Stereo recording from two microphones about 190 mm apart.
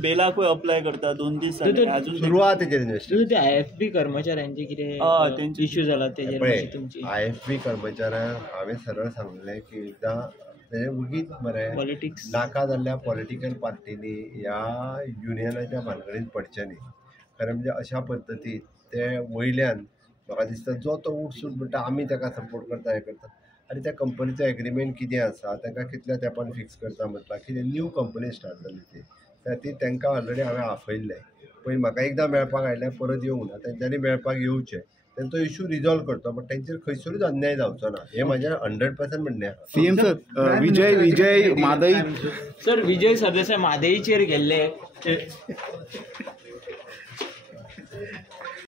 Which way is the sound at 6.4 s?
5° left (ahead or behind).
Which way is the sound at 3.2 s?
45° left (ahead or behind).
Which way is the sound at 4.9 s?
25° right (ahead or behind).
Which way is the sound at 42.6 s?
25° left (ahead or behind).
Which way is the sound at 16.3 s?
Centre (ahead or behind).